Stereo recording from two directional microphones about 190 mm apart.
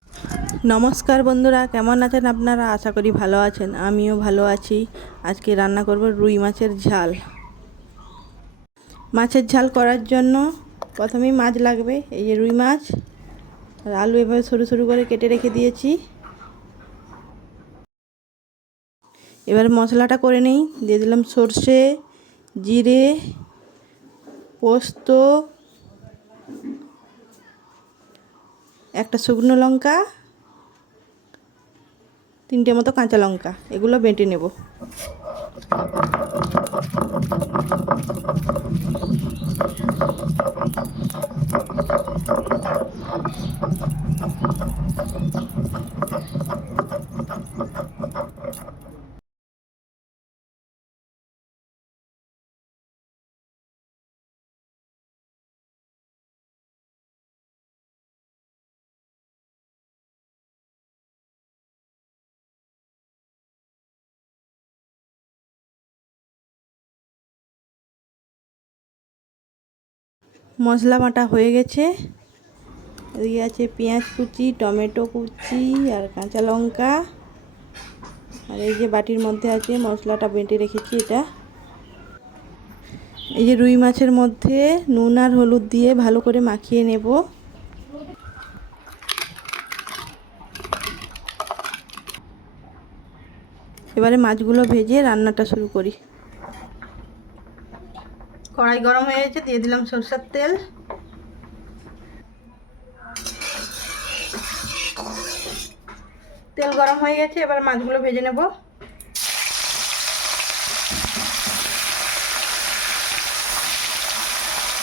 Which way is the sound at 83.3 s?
50° right (ahead or behind).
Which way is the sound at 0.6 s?
55° right (ahead or behind).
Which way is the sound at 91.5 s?
15° left (ahead or behind).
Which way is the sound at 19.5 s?
50° right (ahead or behind).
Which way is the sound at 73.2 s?
35° right (ahead or behind).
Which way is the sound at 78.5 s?
35° right (ahead or behind).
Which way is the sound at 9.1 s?
55° right (ahead or behind).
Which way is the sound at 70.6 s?
50° right (ahead or behind).